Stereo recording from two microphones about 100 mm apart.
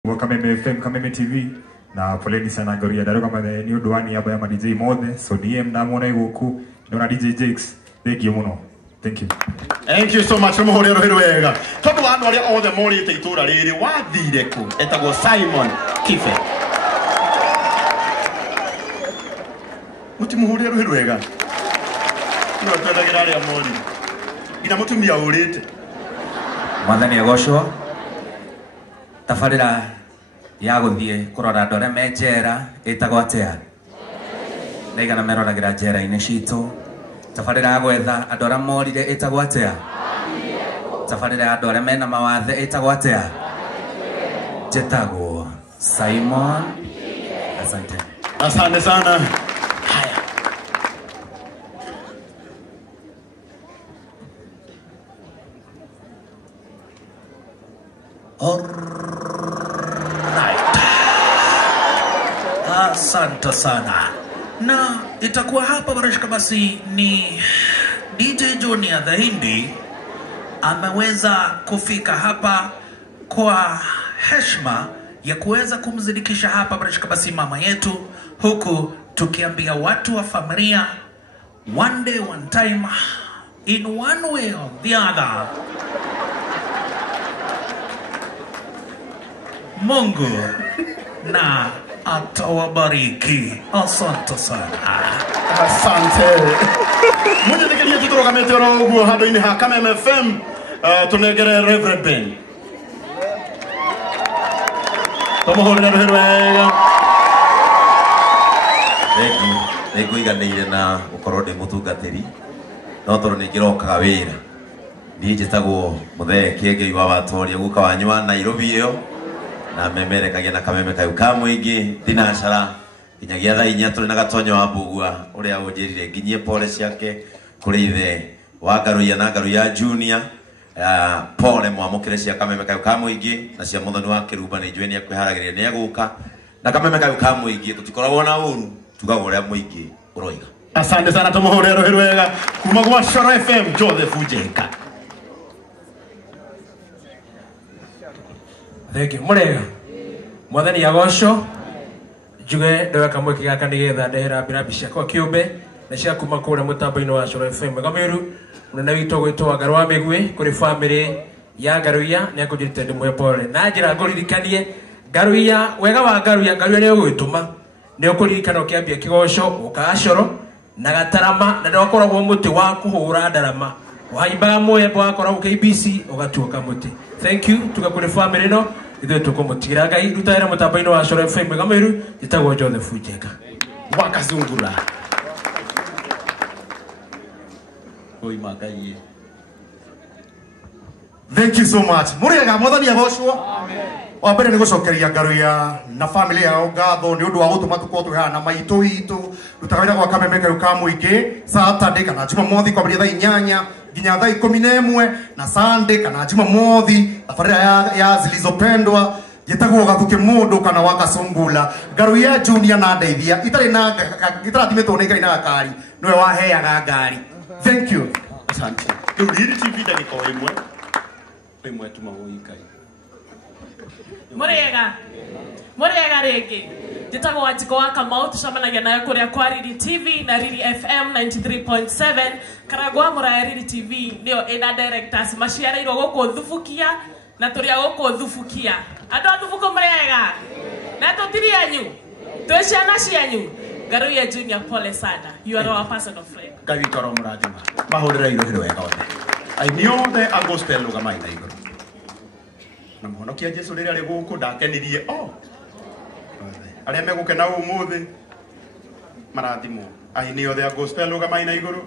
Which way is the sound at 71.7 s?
25° left (ahead or behind).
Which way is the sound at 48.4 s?
30° left (ahead or behind).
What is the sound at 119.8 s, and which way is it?
Speech, 25° left (ahead or behind).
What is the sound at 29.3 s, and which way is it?
A man's voice, 30° left (ahead or behind).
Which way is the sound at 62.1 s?
10° right (ahead or behind).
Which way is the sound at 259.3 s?
25° left (ahead or behind).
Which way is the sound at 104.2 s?
25° right (ahead or behind).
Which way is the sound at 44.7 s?
30° left (ahead or behind).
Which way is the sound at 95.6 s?
25° left (ahead or behind).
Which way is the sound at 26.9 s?
35° left (ahead or behind).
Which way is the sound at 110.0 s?
30° left (ahead or behind).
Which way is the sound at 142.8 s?
25° left (ahead or behind).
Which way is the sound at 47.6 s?
30° left (ahead or behind).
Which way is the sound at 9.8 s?
35° left (ahead or behind).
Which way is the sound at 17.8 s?
30° right (ahead or behind).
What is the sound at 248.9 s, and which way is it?
Speech, 30° right (ahead or behind).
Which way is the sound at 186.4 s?
45° left (ahead or behind).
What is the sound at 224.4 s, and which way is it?
A woman's voice, 25° left (ahead or behind).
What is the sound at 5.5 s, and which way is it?
A man's voice, 35° left (ahead or behind).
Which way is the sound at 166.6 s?
30° left (ahead or behind).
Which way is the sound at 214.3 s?
25° left (ahead or behind).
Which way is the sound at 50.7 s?
25° right (ahead or behind).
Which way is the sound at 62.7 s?
30° left (ahead or behind).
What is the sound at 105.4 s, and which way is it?
A man's voice, 25° left (ahead or behind).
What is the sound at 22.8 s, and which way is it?
A man's voice, 35° left (ahead or behind).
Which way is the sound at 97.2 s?
30° left (ahead or behind).